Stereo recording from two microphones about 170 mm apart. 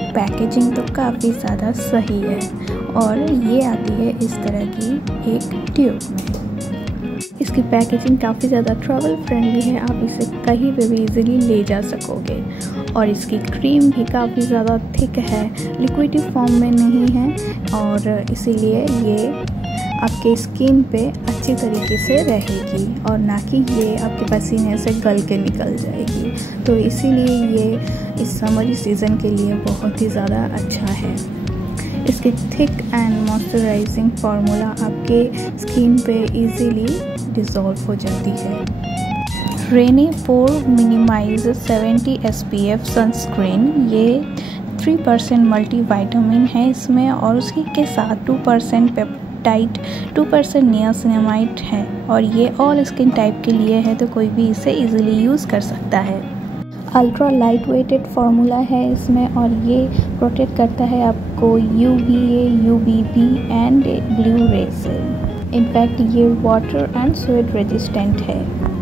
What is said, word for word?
Packaging तो काफ़ी ज़्यादा सही है और ये आती है इस तरह की एक ट्यूब में। इसकी पैकेजिंग काफ़ी ज़्यादा ट्रैवल फ्रेंडली है, आप इसे कहीं पे भी इजीली ले जा सकोगे। और इसकी क्रीम भी काफ़ी ज़्यादा थिक है, लिक्विड फॉर्म में नहीं है और इसीलिए ये आपके स्किन पे अच्छी तरीके से रहेगी और ना कि ये आपके पसीने से गल के निकल जाएगी। तो इसीलिए ये इस समर सीज़न के लिए बहुत ही ज़्यादा अच्छा है। इसके थिक एंड मॉइस्चराइजिंग फार्मूला आपके स्किन पे इजीली डिज़ोल्व हो जाती है। रेनी पोर minimise seventy S P F sunscreen, ये थ्री परसेंट मल्टीविटामिन है इसमें और उसी के साथ two percent peptide, two percent niacinamide है और ये ऑल स्किन टाइप के लिए है, तो कोई भी इसे इजीली यूज़ कर सकता है। अल्ट्रा लाइट वेटेड फार्मूला है इसमें और ये प्रोटेक्ट करता है आपको you V A, you we B and blue रे से। इनफैक्ट ये वाटर एंड स्वेट रेजिस्टेंट है।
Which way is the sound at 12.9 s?
5° right (ahead or behind).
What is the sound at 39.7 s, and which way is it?
Speech, centre (ahead or behind).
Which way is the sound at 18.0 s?
15° right (ahead or behind).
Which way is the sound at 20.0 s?
15° right (ahead or behind).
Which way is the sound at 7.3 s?
5° right (ahead or behind).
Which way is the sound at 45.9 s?
5° right (ahead or behind).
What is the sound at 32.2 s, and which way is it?
A woman's voice, 10° right (ahead or behind).